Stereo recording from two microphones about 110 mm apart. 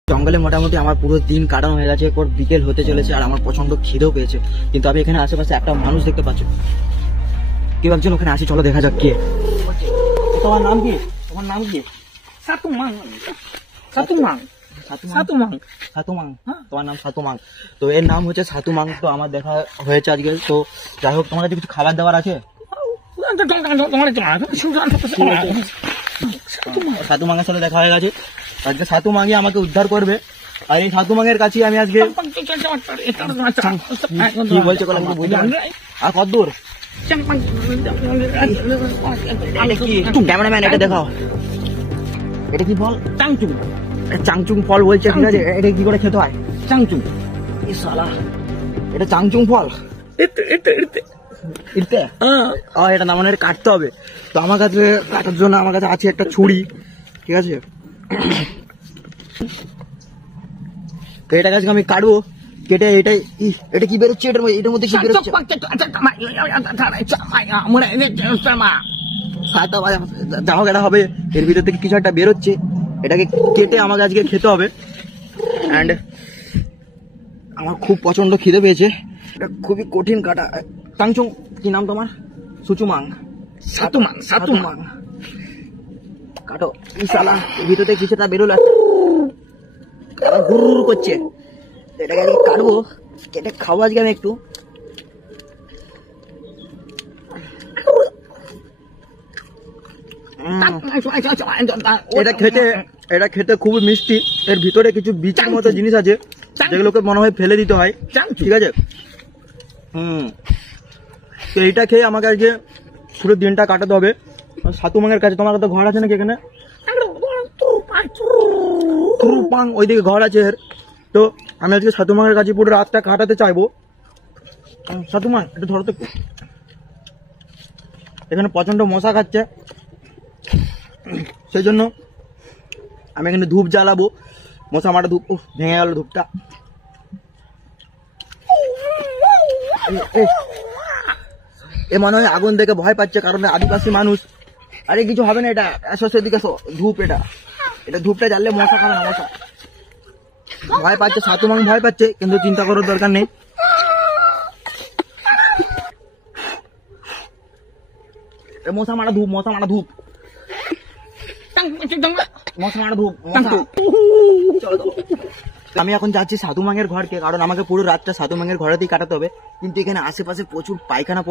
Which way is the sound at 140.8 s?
35° right (ahead or behind).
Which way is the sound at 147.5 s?
25° right (ahead or behind).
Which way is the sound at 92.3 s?
30° right (ahead or behind).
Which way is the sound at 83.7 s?
40° right (ahead or behind).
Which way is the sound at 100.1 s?
25° right (ahead or behind).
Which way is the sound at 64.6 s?
55° right (ahead or behind).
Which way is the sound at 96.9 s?
30° right (ahead or behind).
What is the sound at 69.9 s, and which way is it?
A man's voice, 25° right (ahead or behind).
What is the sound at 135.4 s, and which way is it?
Speech, 25° right (ahead or behind).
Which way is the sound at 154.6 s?
35° left (ahead or behind).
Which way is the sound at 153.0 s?
25° right (ahead or behind).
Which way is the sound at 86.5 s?
25° right (ahead or behind).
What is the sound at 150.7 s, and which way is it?
Speech, 30° right (ahead or behind).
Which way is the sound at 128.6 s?
20° right (ahead or behind).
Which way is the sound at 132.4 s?
30° right (ahead or behind).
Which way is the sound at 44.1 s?
25° right (ahead or behind).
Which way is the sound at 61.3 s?
35° right (ahead or behind).